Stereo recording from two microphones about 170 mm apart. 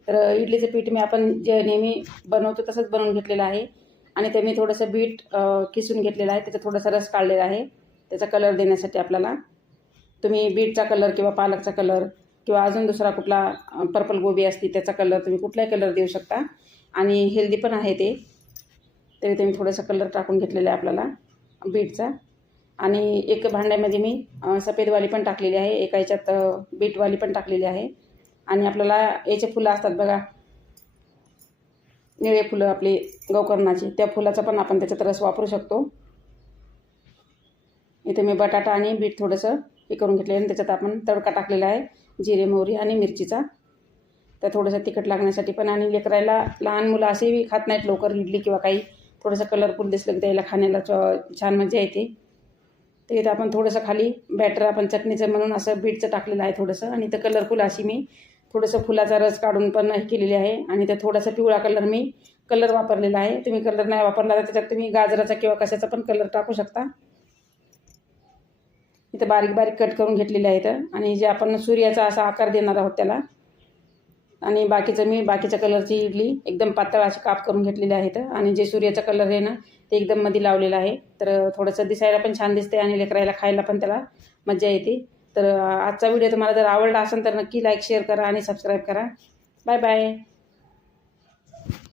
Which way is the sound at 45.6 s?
20° right (ahead or behind).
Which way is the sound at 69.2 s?
20° right (ahead or behind).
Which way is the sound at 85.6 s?
15° right (ahead or behind).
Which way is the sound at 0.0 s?
25° right (ahead or behind).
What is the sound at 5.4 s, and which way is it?
Speech, 10° right (ahead or behind).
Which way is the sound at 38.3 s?
20° right (ahead or behind).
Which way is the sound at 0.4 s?
10° right (ahead or behind).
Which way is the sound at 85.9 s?
Centre (ahead or behind).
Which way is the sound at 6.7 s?
10° right (ahead or behind).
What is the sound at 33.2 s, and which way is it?
Speech, 10° right (ahead or behind).